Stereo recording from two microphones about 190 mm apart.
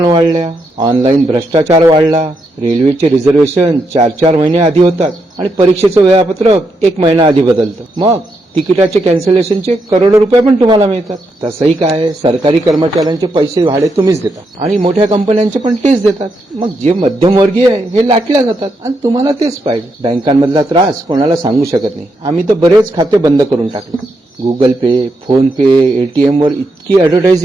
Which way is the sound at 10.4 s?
30° right (ahead or behind).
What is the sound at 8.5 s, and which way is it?
Speech, 30° right (ahead or behind).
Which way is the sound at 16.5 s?
30° right (ahead or behind).